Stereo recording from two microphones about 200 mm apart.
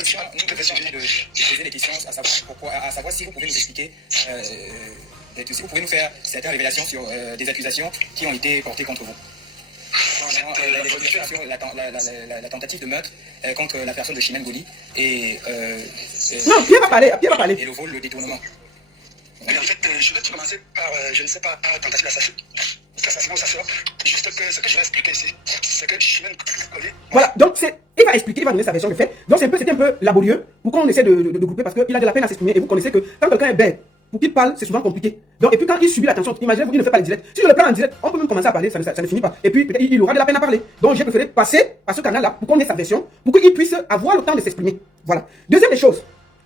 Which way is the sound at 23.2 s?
20° right (ahead or behind).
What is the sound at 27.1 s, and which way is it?
A woman's voice, centre (ahead or behind).